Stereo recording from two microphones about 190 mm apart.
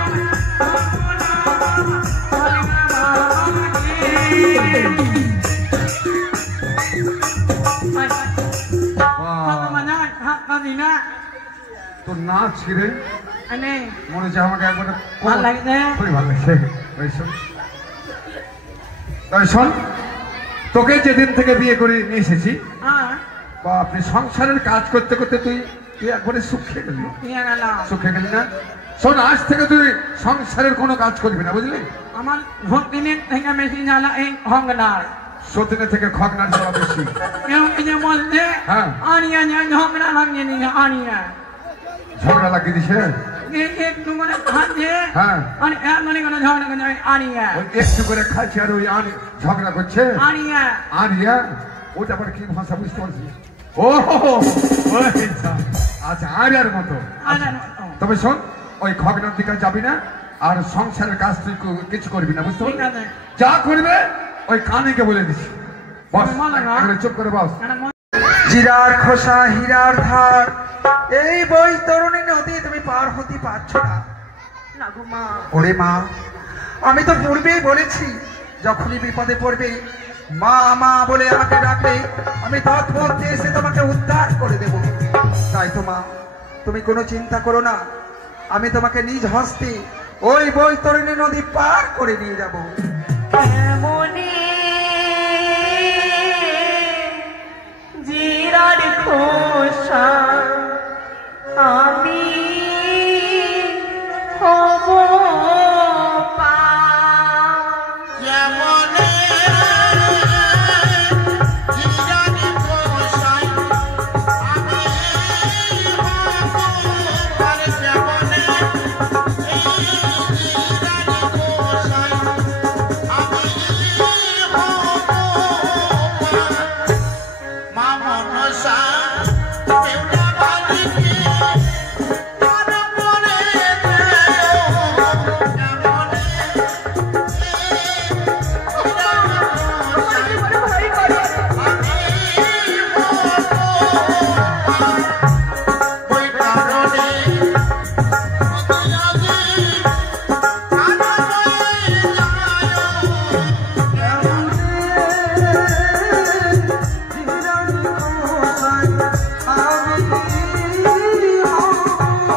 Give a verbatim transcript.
তোর নাচ রে মনে হচ্ছে আমাকে একবার ভালো লাগছে খুবই ভালো লাগছে শোন তোকে যেদিন থেকে বিয়ে করে নিয়ে এসেছি আপনি সংসারের কাজ করতে করতে তুই তুই একবারে সুখে গেলি সুখে গেলি না শোন আজ থেকে তুই সংসারের কোনো কাজ করবি না বুঝলি আমার সতীনের থেকে বেশি জ্বালা এই খগনার সতীনের থেকে খগনার জ্বালা বেশি বলছে আনিয়া ঝগড়া লাগিয়ে নিয়ে আনিয়া ঝগড়া লাগিয়ে দিছে একটু করে খাচ্ছে মানে মানে কোনো ঝগড়া করছে আনিয়া একটু করে খাচ্ছে আর ওই ঝগড়া করছে আনিয়া আনিয়া ওটা আবার কি ভাষা বুঝতে পারছি ও আচ্ছা আরিয়ার মতো তবে শোন ওই খগনার দিকে যাবি না আর সংসারের কাজ তুই কিছু করবি না বুঝতে পারলি যা করবে ওই কানিকে বলে দিছি চুপ করে বস জিরার খোসা হীরার ধার এই বৈতরণী নদী তুমি পার হতে পারছো না ওরে মা আমি তো পূর্বেই বলেছি যখনই বিপদে পড়বে মা মা বলে আমাকে ডাকলে আমি তৎপরতে এসে তোমাকে উদ্ধার করে দেব তাই তো মা তুমি কোনো চিন্তা করো না আমি তোমাকে নিজ হস্তে ওই বৈতরণী নদী পার করে নিয়ে যাব জিরার খোসা আমি হব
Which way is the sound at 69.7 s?
10° left (ahead or behind).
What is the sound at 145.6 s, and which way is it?
Music, 10° right (ahead or behind).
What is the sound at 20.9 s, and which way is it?
A man's voice, 55° right (ahead or behind).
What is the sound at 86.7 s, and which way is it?
Music, 15° left (ahead or behind).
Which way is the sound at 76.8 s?
5° right (ahead or behind).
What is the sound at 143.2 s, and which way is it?
Music, centre (ahead or behind).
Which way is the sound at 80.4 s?
5° left (ahead or behind).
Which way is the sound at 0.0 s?
50° right (ahead or behind).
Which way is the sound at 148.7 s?
10° right (ahead or behind).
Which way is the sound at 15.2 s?
Centre (ahead or behind).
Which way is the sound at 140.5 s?
60° right (ahead or behind).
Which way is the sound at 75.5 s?
10° right (ahead or behind).